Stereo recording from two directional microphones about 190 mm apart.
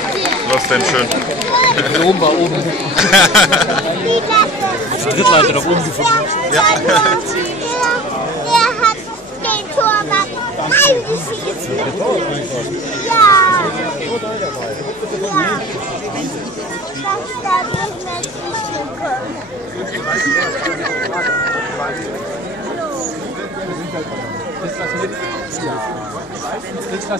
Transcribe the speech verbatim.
Was denn schön? Hier oben war oben. Das Drittleiter nach oben gefunden. Ja. Er hat den Torwart reingeschickt. Ja. Ja. Das darf ich nicht können. Ist das mit? Ja.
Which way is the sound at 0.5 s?
5° left (ahead or behind).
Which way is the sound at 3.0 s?
Centre (ahead or behind).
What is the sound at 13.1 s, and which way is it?
Speech, 15° left (ahead or behind).